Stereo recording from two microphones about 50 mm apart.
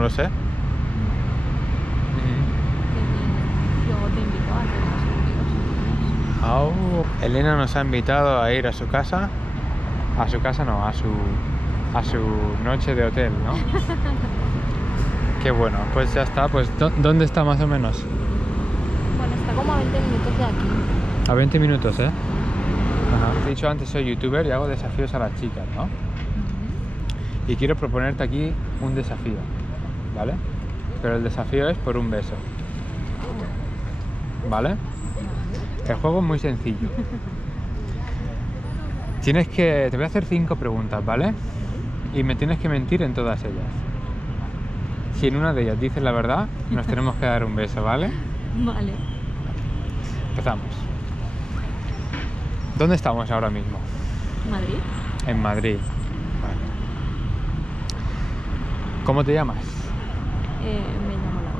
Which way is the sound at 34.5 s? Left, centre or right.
Centre.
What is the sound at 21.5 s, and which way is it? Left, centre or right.
Speech, left.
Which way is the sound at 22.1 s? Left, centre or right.
Left.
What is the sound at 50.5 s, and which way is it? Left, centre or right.
Speech, centre.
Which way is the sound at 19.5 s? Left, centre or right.
Left.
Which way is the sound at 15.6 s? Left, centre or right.
Centre.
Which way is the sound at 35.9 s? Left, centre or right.
Centre.